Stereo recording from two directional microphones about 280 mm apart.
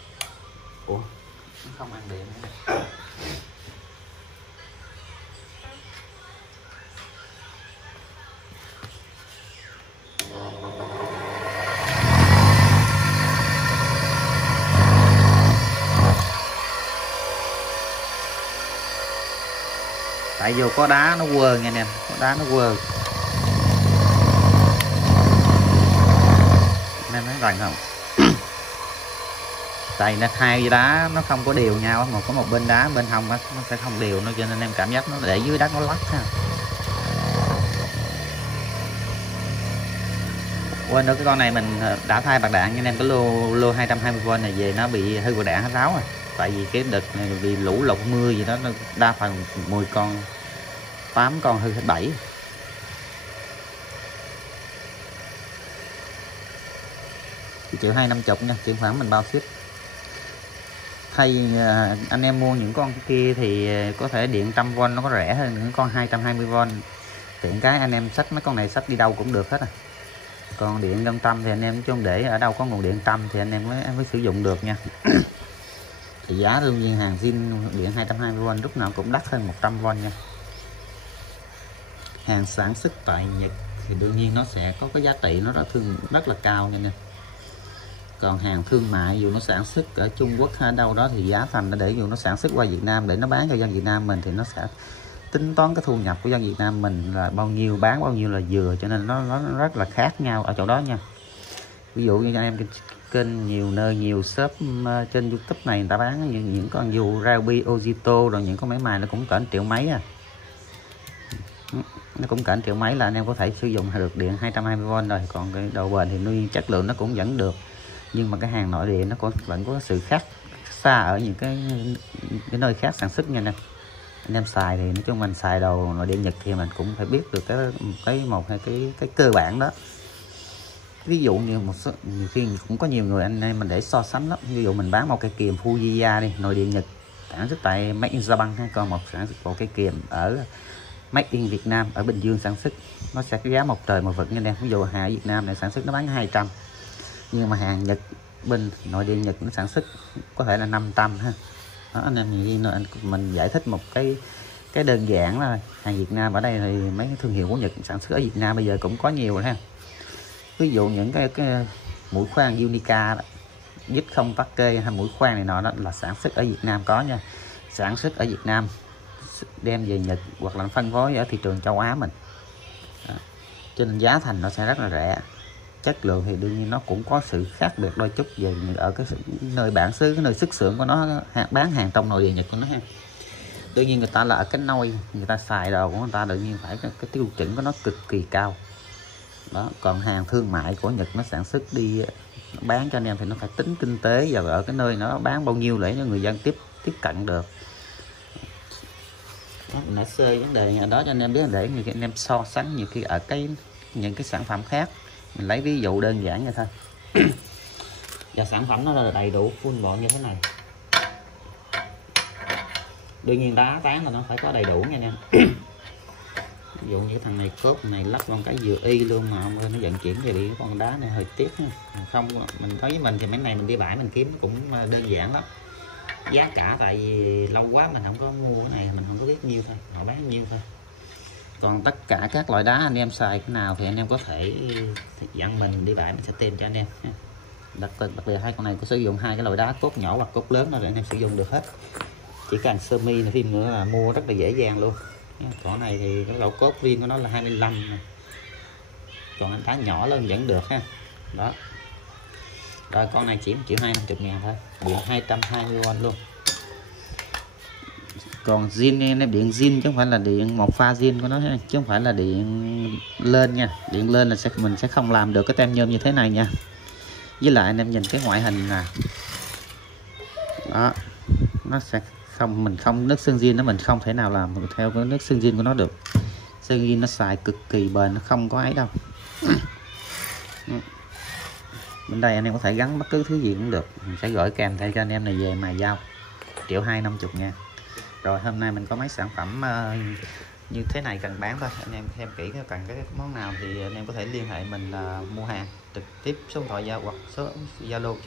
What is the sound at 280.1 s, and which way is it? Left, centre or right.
Rub, centre.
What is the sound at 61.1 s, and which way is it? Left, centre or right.
Speech, centre.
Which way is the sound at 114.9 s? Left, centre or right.
Centre.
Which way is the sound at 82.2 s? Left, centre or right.
Centre.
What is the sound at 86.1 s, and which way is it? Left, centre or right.
Speech, centre.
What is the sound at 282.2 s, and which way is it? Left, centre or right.
Speech, centre.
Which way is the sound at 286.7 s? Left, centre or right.
Centre.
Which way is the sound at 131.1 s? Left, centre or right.
Centre.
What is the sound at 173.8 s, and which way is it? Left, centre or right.
Speech, centre.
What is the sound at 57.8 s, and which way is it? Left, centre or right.
Speech, centre.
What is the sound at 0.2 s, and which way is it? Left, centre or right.
Tick-tock, centre.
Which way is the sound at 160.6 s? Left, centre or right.
Centre.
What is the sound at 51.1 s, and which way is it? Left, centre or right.
Speech, centre.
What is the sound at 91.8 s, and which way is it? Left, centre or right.
Speech, centre.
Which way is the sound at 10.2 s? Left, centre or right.
Centre.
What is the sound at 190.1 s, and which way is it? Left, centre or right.
Speech, centre.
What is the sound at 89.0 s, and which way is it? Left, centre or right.
Speech, centre.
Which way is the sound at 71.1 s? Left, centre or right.
Centre.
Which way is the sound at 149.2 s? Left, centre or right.
Centre.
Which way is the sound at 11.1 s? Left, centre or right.
Centre.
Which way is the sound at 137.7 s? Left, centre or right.
Centre.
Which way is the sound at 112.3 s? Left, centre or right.
Centre.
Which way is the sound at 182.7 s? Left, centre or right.
Left.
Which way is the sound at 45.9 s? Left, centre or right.
Centre.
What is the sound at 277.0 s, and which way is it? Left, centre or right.
Speech, left.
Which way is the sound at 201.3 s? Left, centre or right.
Centre.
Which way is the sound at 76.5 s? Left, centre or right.
Centre.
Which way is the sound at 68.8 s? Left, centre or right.
Centre.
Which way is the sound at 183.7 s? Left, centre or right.
Left.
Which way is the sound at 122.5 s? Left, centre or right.
Centre.